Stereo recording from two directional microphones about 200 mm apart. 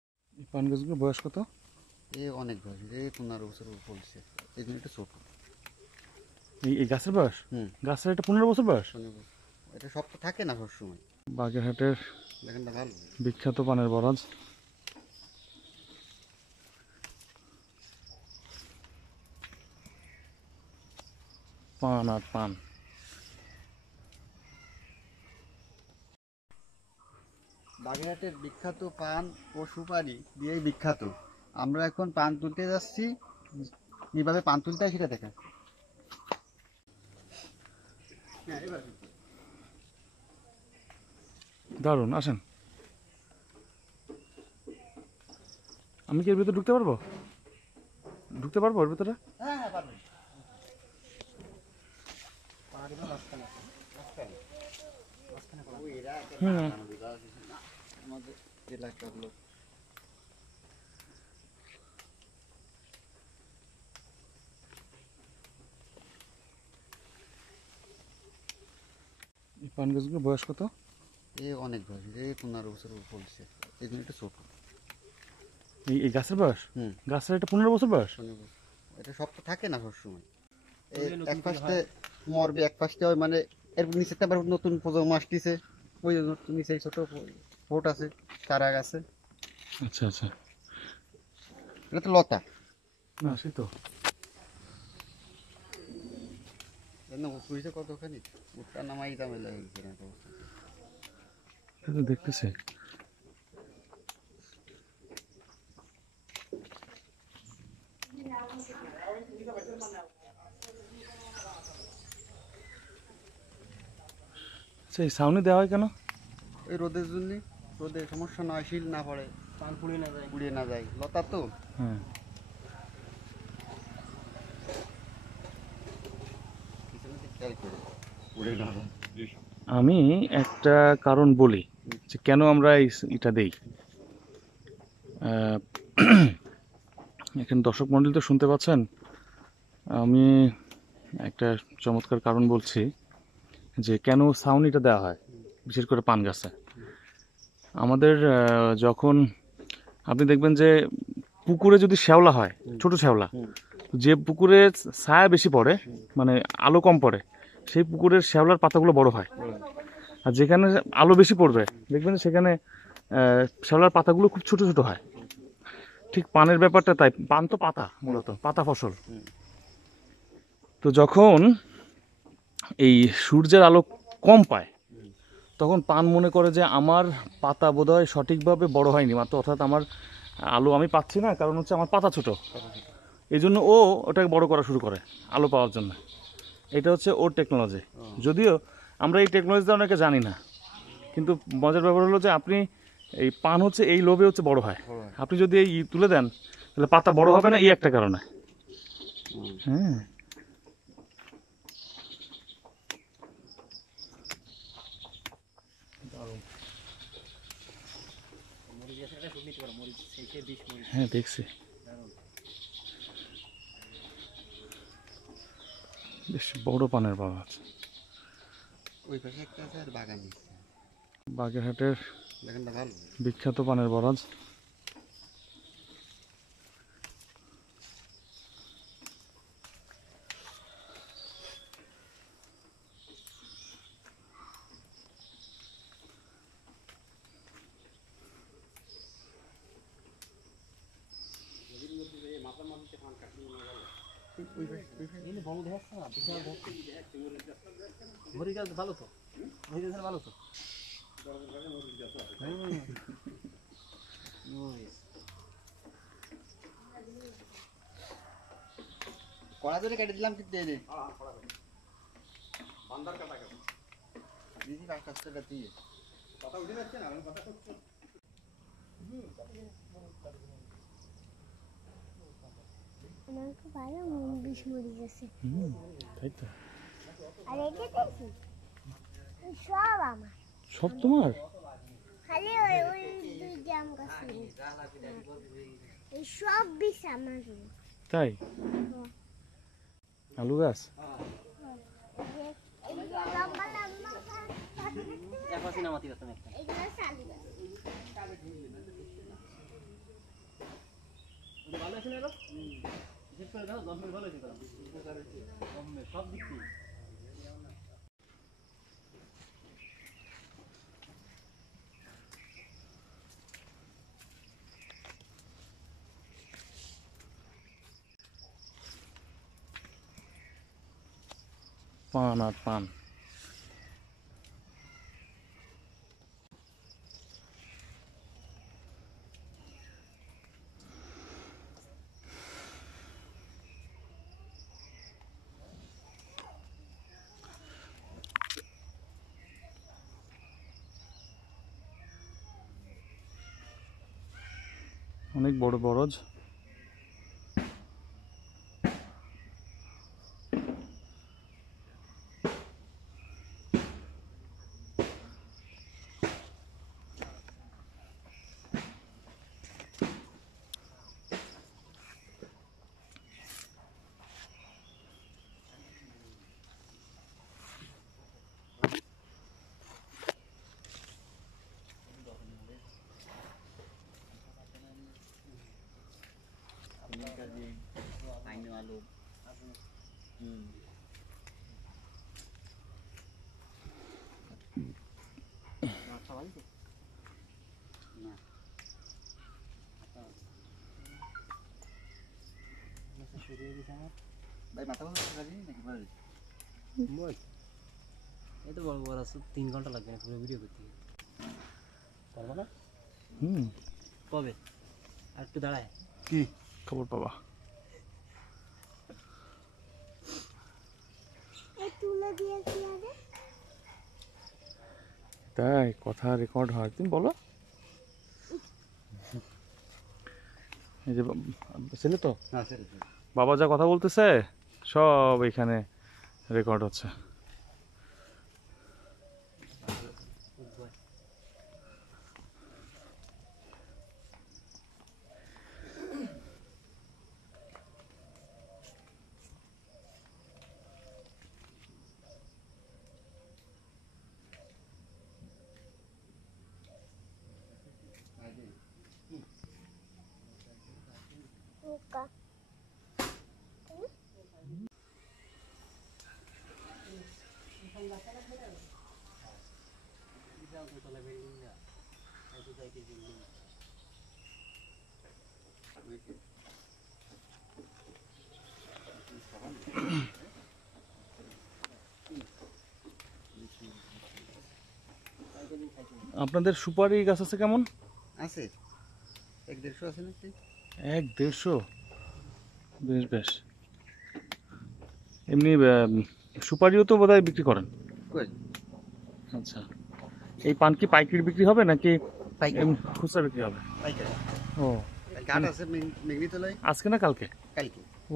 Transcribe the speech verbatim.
এই পান গাছগুলো বয়স কত? এই অনেক বয়স, এই পনেরো বছর বলছে, এই জন্য এটা ছোট। এই গাছের বয়স? হুম, গাছের এটা পনেরো বছর বয়স। এটা সব তো থাকে না সবসময়। বাগেরহাটের বিখ্যাত পানের বরাজ। পান আর পান। বাগেরহাটের বিখ্যাত পান ও সুপারি দিয়েই বিখ্যাত। আমরা এখন পান তুলতে যাচ্ছি, কিভাবে পান তুলতে হয় সেটা দেখা। দারুণ, আসেন। আমি কি এর ভিতরে ঢুকতে পারবো? ঢুকতে পারবো এর ভিতরে? হ্যাঁ হ্যাঁ পারবেন। আমাদের এলাকার লোক এই পান গাছগুলো বয়স কত? এই অনেক বয়স, এই পনেরো বছর বলছে, এই জন্য এটা ছোট। এই গাছের বয়স? হুম, গাছের এটা পনেরো বছর বয়স। এটা সব তো থাকে না সবসময়। এক পাশে মরবে, এক পাশে মানে এর নিচে আবার নতুন প্রজন্ম আসতেছে, ওই নিচে ছোট ফোট আছে, চারা গাছে। আচ্ছা আচ্ছা, এটা তো লতা না, সে তো কতখানি উঠটা নামাই দামে লাগে দেখতেছে। সেই সামনে দেওয়া হয় কেন? এই রোদের জন্য, রোদে সমস্যা না হয়, শিল না পড়ে, পান পুড়িয়ে না যায়, পুড়িয়ে না যায়, লতা তো। হ্যাঁ, আমি একটা কারণ বলি যে কেন আমরা এটা দেই। এখানে দর্শক মণ্ডলী তো শুনতে পাচ্ছেন, আমি একটা চমৎকার কারণ বলছি যে কেন ছাউনিটা দেওয়া হয়, বিশেষ করে পান গাছে। আমাদের যখন আপনি দেখবেন যে পুকুরে যদি শ্যাওলা হয়, ছোট শ্যাওলা, যে পুকুরে ছায়া বেশি পড়ে, মানে আলো কম পড়ে, সেই পুকুরের শ্যাওলার পাতাগুলো বড় হয়। আর যেখানে আলো বেশি পড়বে দেখবেন সেখানে শ্যাওলার পাতাগুলো খুব ছোট ছোট হয়। ঠিক পানের ব্যাপারটা তাই। পান তো পাতা, মূলত পাতা ফসল। তো যখন এই সূর্যের আলো কম পায় তখন পান মনে করে যে আমার পাতা বোধহয় সঠিকভাবে বড় হয়নি মাত্র, অর্থাৎ আমার আলো আমি পাচ্ছি না, কারণ হচ্ছে আমার পাতা ছোট। এই জন্য ও ওটাকে বড় করা শুরু করে আলো পাওয়ার জন্য। এটা হচ্ছে ওর টেকনোলজি। যদিও আমরা এই টেকনোলজিটা অনেকে জানি না, কিন্তু মজার ব্যাপার হলো যে আপনি এই পান হচ্ছে এই লোভে হচ্ছে বড় হয়। আপনি যদি এই তুলে দেন তাহলে পাতা বড় হবে না, এই একটা কারণে। হ্যাঁ, হ্যাঁ দেখছি, বেশ বড় পানের বাগান আছে। বাগেরহাটের বিখ্যাত পানের বরাজ। ভালো তো ভালো তো কড়া ধরে কেটে দিলাম, কিন্তু দিদি কাজটা দিয়ে কথা উঠে যাচ্ছে না। ভালো বিষ মরে গেছে। তাই তো। আর এটা দেখি সব আমার। সব তোমার? খালি ওই ওই দুই জাম গাছ। এই সব বিষ আমার। তাই? আলু গাছ? এই যে লম্বা লম্বা এক পাশে নামাতি করতে একটা। এগুলো আলু গাছ। ওটা ভালো আছে না এলো? বিশেষ করে দাও দশ মিনিট ভালো আছে দাও। সব দিক থেকে পান আর পান। অনেক বড় বরজ। I know alu. Hmm. Masa lagi? Nah. Masa sudah di sana? Baik mata lu lagi nih gimana? Buat. Itu baru-baru tiga घंटा lagi nih punya video berarti. Parah kan? Hmm. Kau be? Aku dah lah. Ki? খবর পাবা তাই কথা record হয় তুমি বলো এই যে ছেলে তো বাবা যা কথা বলতেছে সব এখানে রেকর্ড হচ্ছে আপনাদের সুপারি গাছ আছে কেমন আছে এক দেড়শো আছে নাকি এক দেড়শো বেশ বেশ এমনি সুপারিও তো বোধহয় বিক্রি করেন আচ্ছা এই পান কি পাইকারি বিক্রি হবে নাকি খুচরা বিক্রি হবে পাইকারি ও কাট আছে মেগনিতলায় আজকে না কালকে কালকে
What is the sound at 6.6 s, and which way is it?
Speech, 10° right (ahead or behind).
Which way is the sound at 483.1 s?
5° right (ahead or behind).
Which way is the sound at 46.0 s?
5° left (ahead or behind).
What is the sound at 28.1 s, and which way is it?
A man's voice, 25° left (ahead or behind).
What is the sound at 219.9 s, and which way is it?
Speech, 55° right (ahead or behind).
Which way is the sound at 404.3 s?
35° right (ahead or behind).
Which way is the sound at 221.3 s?
5° left (ahead or behind).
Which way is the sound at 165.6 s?
5° left (ahead or behind).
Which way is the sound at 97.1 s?
10° left (ahead or behind).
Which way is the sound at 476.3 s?
Centre (ahead or behind).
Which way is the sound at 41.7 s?
Centre (ahead or behind).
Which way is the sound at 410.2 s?
30° right (ahead or behind).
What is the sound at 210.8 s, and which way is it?
Speech, 40° right (ahead or behind).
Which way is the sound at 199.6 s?
10° right (ahead or behind).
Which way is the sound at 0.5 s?
15° right (ahead or behind).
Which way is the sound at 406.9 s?
5° left (ahead or behind).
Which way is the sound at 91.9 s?
25° left (ahead or behind).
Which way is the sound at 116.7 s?
10° left (ahead or behind).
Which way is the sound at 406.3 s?
15° right (ahead or behind).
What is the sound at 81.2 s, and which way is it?
Speech, 15° left (ahead or behind).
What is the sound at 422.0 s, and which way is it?
Speech, 20° right (ahead or behind).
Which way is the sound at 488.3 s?
10° left (ahead or behind).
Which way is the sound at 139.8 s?
5° right (ahead or behind).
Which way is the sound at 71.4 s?
20° left (ahead or behind).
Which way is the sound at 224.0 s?
20° right (ahead or behind).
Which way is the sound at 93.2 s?
15° right (ahead or behind).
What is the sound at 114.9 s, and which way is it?
Speech, 5° right (ahead or behind).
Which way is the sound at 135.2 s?
Centre (ahead or behind).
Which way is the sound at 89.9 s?
35° right (ahead or behind).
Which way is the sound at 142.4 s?
5° left (ahead or behind).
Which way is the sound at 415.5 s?
15° right (ahead or behind).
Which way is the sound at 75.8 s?
10° right (ahead or behind).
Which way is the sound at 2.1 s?
20° left (ahead or behind).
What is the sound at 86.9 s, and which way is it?
Speech, 10° left (ahead or behind).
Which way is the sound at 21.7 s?
10° right (ahead or behind).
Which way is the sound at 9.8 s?
15° left (ahead or behind).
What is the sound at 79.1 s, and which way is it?
Speech, 15° left (ahead or behind).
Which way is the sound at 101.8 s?
15° right (ahead or behind).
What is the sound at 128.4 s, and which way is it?
Speech, centre (ahead or behind).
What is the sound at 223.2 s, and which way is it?
Speech, centre (ahead or behind).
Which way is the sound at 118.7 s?
10° left (ahead or behind).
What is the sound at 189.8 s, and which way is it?
Speech, 15° right (ahead or behind).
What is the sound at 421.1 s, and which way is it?
Speech, 10° right (ahead or behind).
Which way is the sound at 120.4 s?
5° left (ahead or behind).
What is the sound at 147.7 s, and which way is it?
Speech, centre (ahead or behind).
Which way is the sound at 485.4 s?
5° right (ahead or behind).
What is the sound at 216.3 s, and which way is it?
Speech, 10° right (ahead or behind).